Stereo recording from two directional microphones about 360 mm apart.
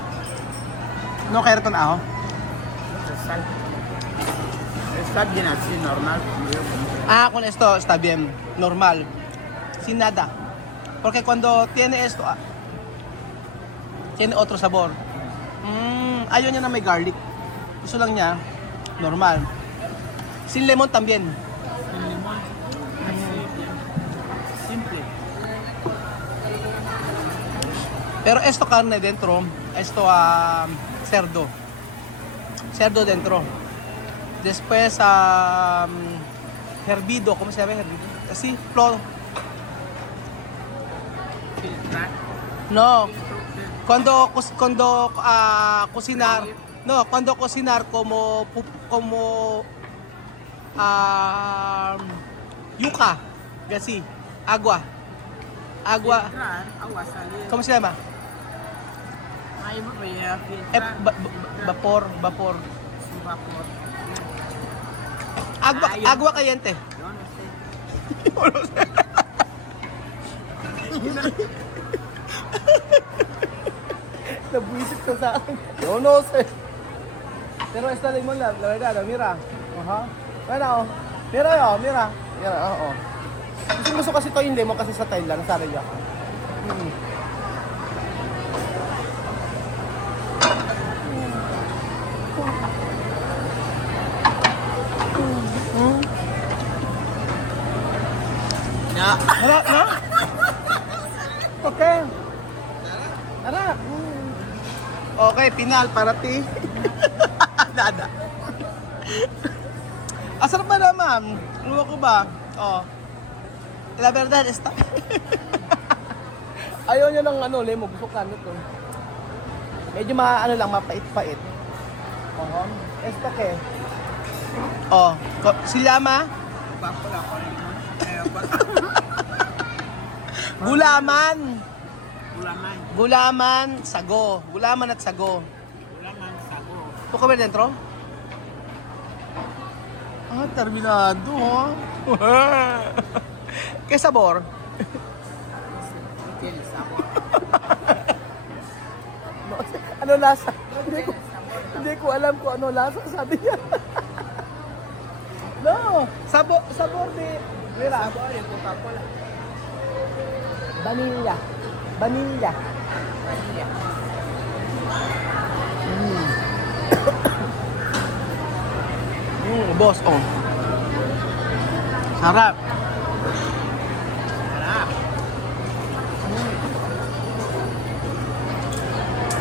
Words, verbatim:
No quiero con ajo. Sal. Está bien así, normal. Ah, con esto está bien, normal. Sin nada. Porque cuando tiene esto, ah, tiene otro sabor. Mm, ayaw niya na may garlic. Gusto lang niya, normal. Sin lemon también. Sin lemon. Simple. Pero esto carne dentro, esto uh, cerdo. Cerdo dentro. Después, um, hervido. ¿Cómo se llama hervido? Así, flor. No. Cuando, cuando uh, cocinar, no, cuando cocinar como, como, uh, yuca. Gasi. Agua. Agua. ¿Cómo se llama? Eh, ba- ba- vapor, vapor. Vapor. Agua, ah, agua caliente. Yo no sé. Yo no sé. Nabuisit ka sa akin. Yo no sé. Pero esta limon la, la verdad, mira. Aha. Mira oh. Mira oh, mira. Mira oh. oh. Gusto gusto kasi to yung lemon kasi sa Thailand, nasabi niya ako. Hmm. Ya. Harap na? Okay. Harap. Okay, pinal para ti. Dada. Asarap ba naman? Luwa ko ba? Oh. La verdad, está. Ayaw niya ng ano, lemon. Gusto ka nito. Medyo ma, ano lang, mapait-pait. Oh. Esto ke? Oh. Si Lama? Gulaman. Gulaman. Gulaman, sago. Gulaman at sago. Gulaman, sago. Ito ka ba dentro? Ah, terminado, ha? ¿Qué sabor? Tiene sabor. No, ano lasa? Hindi ko, hindi ko alam kung ano lasa, sabi niya. No, sabor, sabor de... Mira. Sabor de Coca-Cola. Vanilla. Vanilla. Vanilla. Mm. mm, boss, oh. Sarap.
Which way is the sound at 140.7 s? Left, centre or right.
Centre.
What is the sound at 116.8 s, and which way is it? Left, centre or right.
Speech, centre.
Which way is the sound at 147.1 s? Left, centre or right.
Left.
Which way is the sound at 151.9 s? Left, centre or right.
Centre.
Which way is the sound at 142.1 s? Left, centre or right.
Left.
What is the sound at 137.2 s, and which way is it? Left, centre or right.
Speech, left.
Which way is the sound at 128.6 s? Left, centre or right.
Centre.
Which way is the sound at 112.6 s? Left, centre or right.
Centre.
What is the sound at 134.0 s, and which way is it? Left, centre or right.
Speech, left.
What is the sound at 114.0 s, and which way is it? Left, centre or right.
Speech, left.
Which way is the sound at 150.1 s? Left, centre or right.
Centre.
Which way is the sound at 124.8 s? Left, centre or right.
Left.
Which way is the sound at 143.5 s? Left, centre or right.
Left.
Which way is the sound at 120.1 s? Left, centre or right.
Centre.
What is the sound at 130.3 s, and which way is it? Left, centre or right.
Speech, centre.